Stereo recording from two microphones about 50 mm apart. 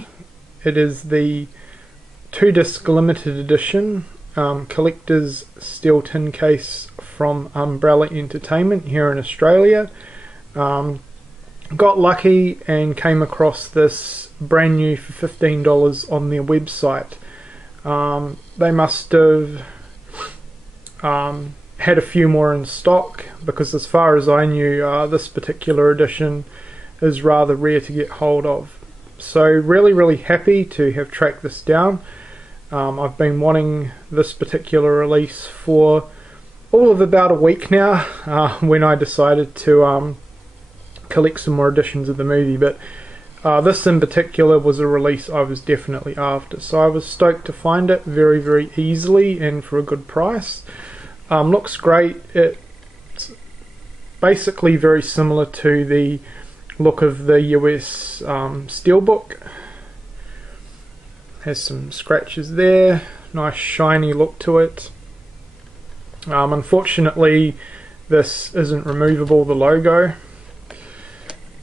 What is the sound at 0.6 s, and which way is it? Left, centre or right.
Speech, right.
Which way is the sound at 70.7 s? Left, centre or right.
Right.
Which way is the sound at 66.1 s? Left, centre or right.
Right.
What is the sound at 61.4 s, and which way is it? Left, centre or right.
Speech, right.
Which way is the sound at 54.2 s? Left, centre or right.
Right.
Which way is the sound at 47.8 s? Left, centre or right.
Right.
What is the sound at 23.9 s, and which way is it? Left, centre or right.
Speech, right.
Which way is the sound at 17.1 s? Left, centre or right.
Right.